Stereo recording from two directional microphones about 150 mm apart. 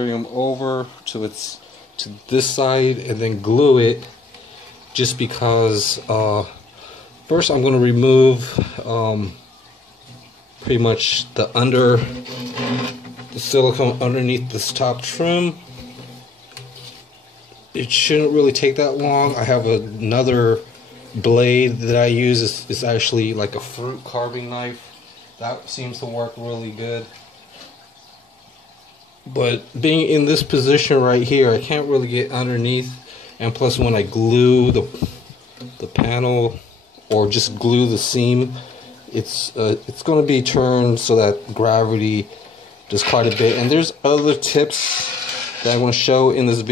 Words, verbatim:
them over to its to this side and then glue it, just because uh, first I'm going to remove um, pretty much the under the silicone underneath this top trim. It shouldn't really take that long. I have another blade that I use. It's, it's actually like a fruit carving knife. That seems to work really good. But being in this position right here, I can't really get underneath. And plus, when I glue the the panel or just glue the seam, it's uh, it's going to be turned so that gravity does quite a bit. And there's other tips that I want to show in this video.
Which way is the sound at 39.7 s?
35° left (ahead or behind).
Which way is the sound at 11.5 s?
55° left (ahead or behind).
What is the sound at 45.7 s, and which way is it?
Speech, 40° left (ahead or behind).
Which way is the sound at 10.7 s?
40° left (ahead or behind).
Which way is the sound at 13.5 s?
45° left (ahead or behind).